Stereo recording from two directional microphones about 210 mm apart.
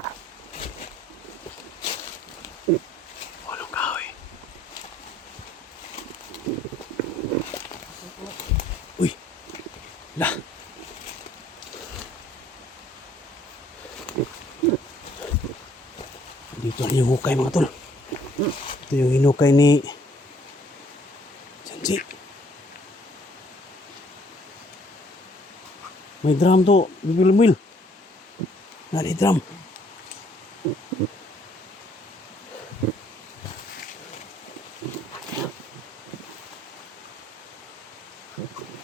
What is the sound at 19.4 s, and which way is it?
Speech, 20° left (ahead or behind).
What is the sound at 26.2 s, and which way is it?
Speech, 30° left (ahead or behind).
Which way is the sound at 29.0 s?
15° left (ahead or behind).